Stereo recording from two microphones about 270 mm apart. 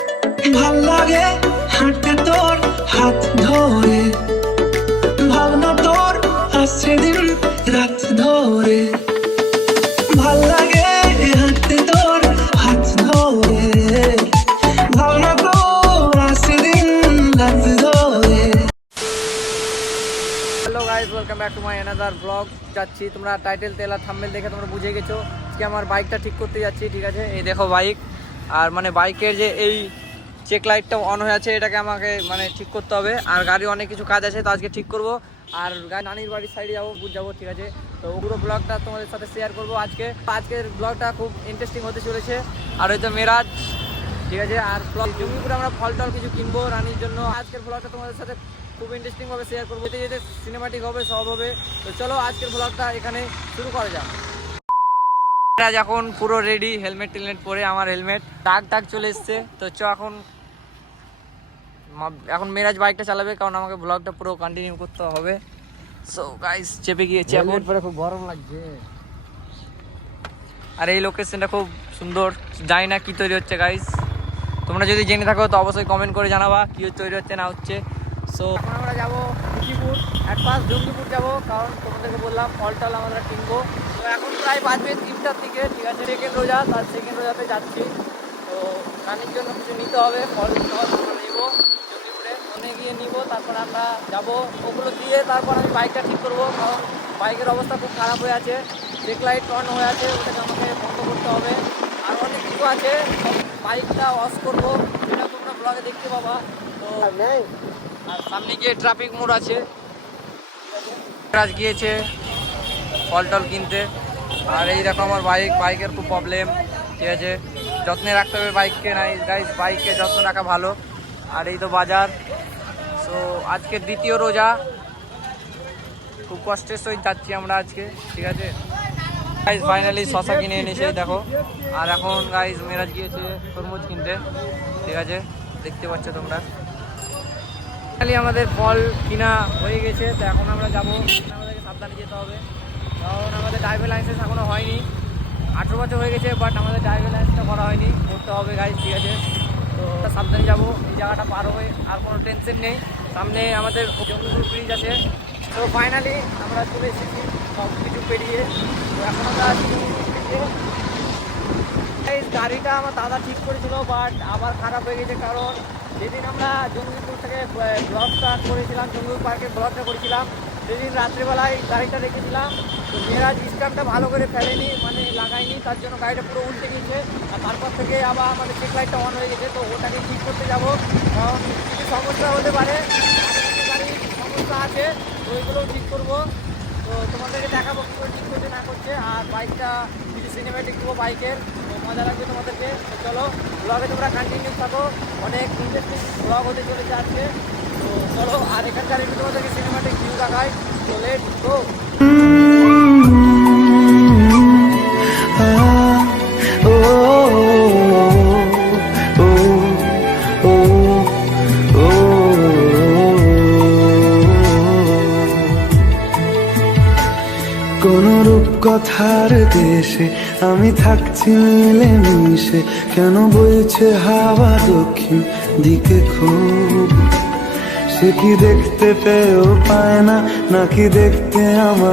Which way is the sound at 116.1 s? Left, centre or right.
Centre.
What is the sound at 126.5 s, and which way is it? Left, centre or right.
Speech, centre.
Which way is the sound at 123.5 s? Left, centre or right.
Centre.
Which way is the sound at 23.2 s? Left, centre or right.
Centre.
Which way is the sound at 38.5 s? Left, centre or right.
Centre.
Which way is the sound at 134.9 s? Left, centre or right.
Centre.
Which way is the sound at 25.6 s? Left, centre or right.
Centre.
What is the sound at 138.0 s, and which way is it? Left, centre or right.
Speech, centre.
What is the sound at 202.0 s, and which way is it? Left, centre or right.
Music, centre.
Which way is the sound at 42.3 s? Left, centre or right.
Centre.